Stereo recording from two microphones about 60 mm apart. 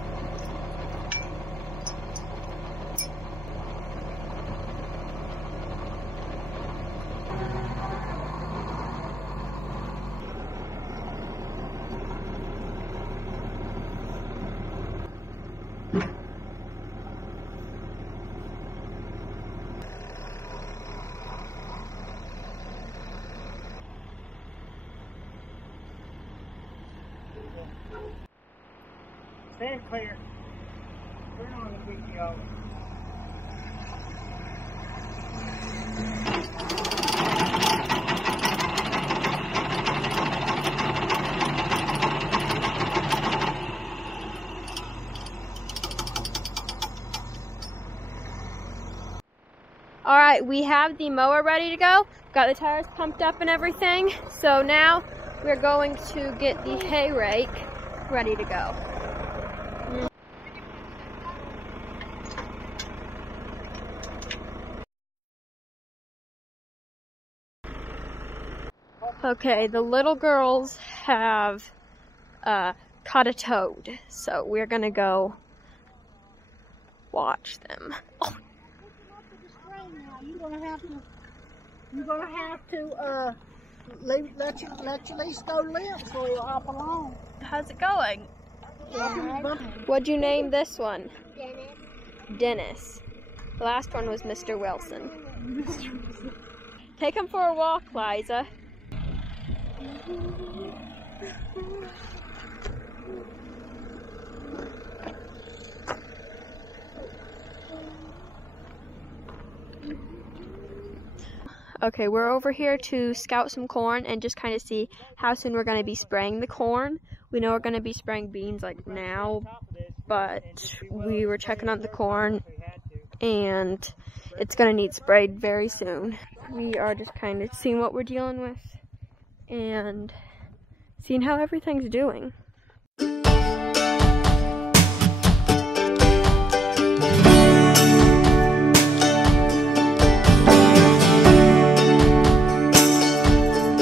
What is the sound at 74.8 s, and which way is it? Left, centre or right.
Speech, left.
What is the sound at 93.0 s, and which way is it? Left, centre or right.
Vehicle, left.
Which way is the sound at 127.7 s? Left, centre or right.
Centre.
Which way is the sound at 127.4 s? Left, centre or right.
Right.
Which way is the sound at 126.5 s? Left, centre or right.
Right.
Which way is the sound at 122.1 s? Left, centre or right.
Left.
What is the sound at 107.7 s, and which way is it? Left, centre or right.
Vehicle, left.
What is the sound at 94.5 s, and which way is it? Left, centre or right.
Speech, left.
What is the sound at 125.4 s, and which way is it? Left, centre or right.
Speech, left.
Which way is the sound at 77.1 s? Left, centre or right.
Left.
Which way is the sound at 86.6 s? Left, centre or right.
Left.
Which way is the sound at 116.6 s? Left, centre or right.
Centre.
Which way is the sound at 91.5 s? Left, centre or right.
Left.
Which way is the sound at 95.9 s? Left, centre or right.
Left.